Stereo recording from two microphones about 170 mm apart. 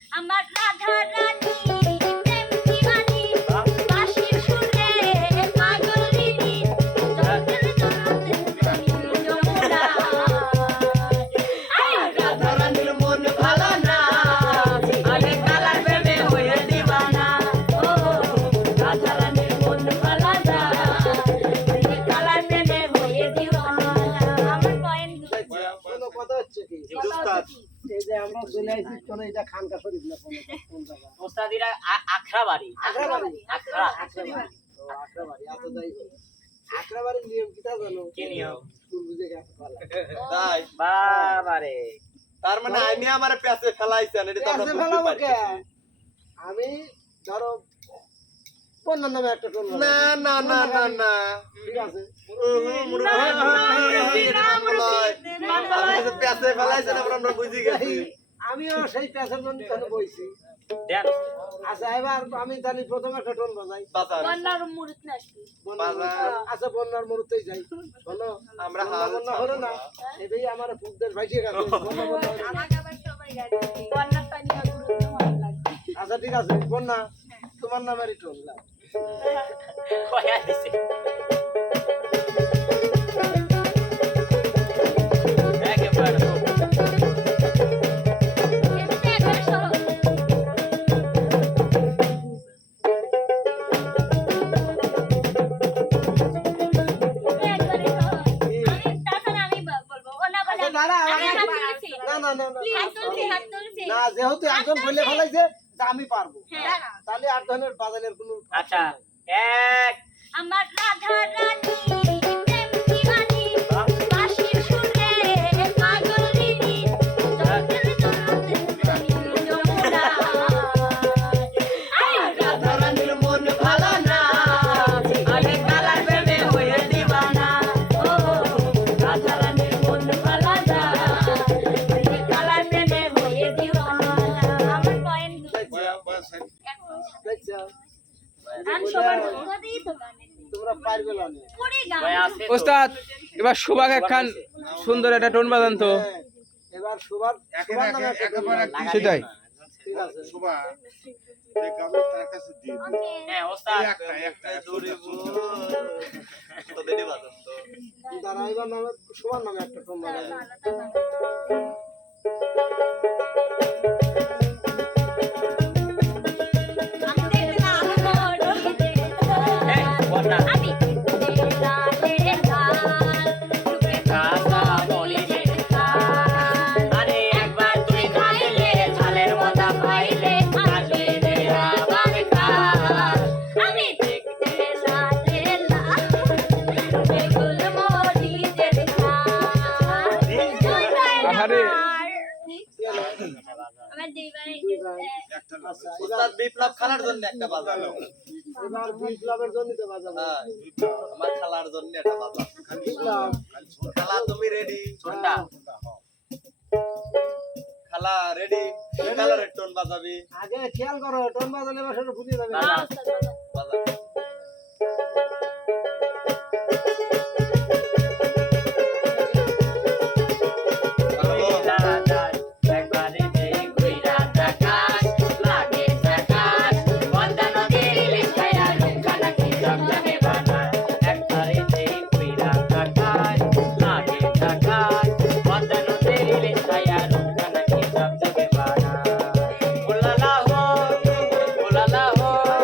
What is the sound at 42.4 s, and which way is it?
A man's voice, 15° right (ahead or behind).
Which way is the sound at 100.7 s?
20° left (ahead or behind).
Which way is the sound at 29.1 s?
15° left (ahead or behind).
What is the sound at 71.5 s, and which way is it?
Speech, 5° right (ahead or behind).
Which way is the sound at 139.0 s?
20° left (ahead or behind).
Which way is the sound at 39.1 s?
20° left (ahead or behind).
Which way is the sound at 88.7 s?
Centre (ahead or behind).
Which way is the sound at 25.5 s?
65° right (ahead or behind).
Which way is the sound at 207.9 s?
15° right (ahead or behind).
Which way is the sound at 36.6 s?
20° left (ahead or behind).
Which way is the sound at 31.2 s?
5° right (ahead or behind).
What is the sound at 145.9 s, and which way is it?
Speech, 25° left (ahead or behind).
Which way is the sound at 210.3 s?
20° left (ahead or behind).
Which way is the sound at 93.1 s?
20° left (ahead or behind).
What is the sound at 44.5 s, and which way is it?
Speech, 25° left (ahead or behind).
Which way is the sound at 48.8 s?
25° left (ahead or behind).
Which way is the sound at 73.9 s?
15° right (ahead or behind).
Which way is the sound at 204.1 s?
20° right (ahead or behind).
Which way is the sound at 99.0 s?
5° left (ahead or behind).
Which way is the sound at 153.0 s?
Centre (ahead or behind).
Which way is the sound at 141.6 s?
5° left (ahead or behind).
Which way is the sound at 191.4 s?
5° right (ahead or behind).